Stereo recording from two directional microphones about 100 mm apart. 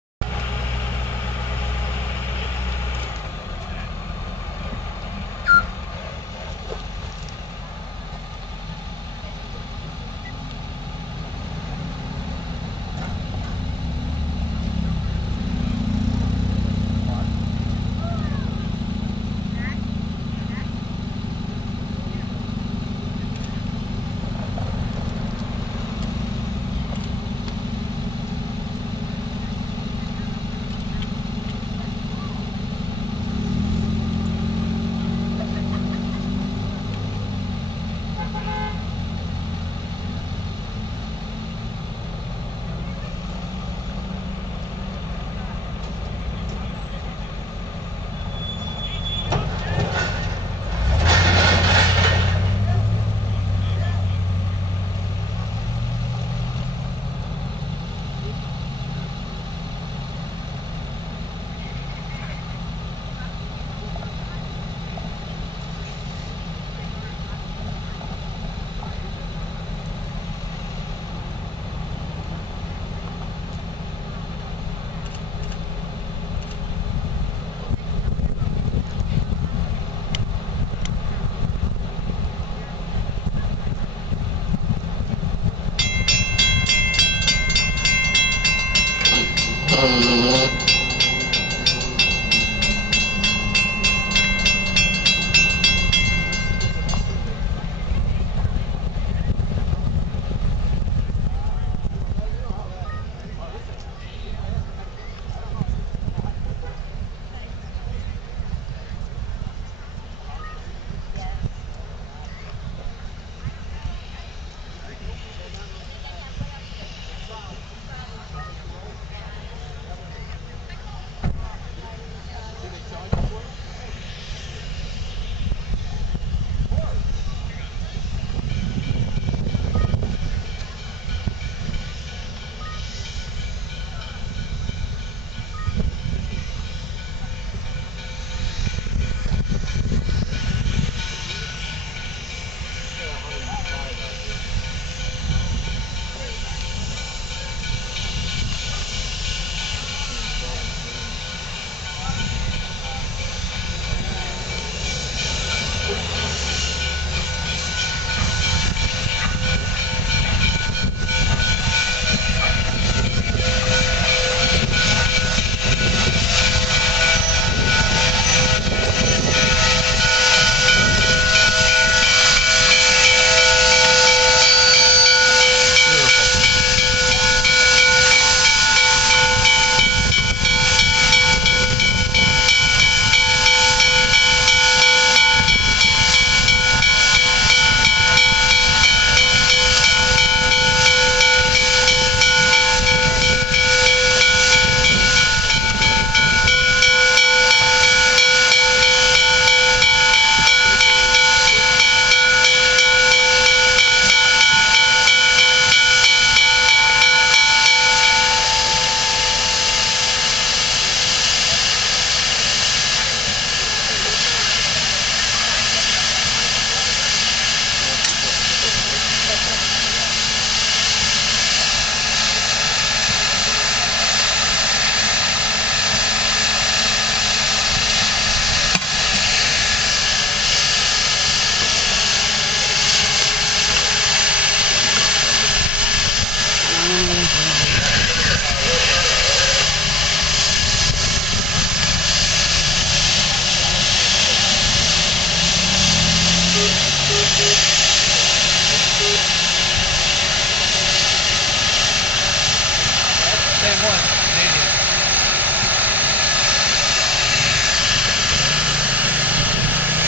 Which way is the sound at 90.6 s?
5° right (ahead or behind).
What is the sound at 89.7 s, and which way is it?
Train, 45° right (ahead or behind).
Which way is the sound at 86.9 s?
10° right (ahead or behind).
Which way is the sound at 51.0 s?
40° right (ahead or behind).